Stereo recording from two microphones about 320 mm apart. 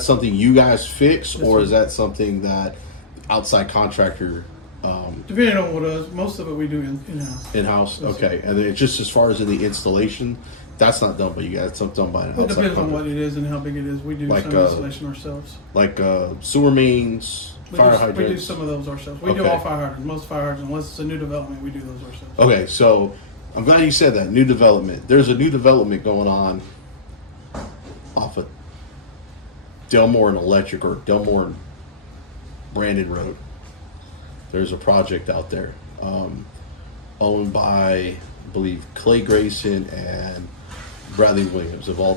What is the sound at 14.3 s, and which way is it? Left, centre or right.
Speech, left.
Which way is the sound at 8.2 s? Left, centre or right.
Left.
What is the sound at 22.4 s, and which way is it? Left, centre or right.
A man's voice, left.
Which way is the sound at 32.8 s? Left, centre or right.
Left.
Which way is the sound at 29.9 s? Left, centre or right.
Left.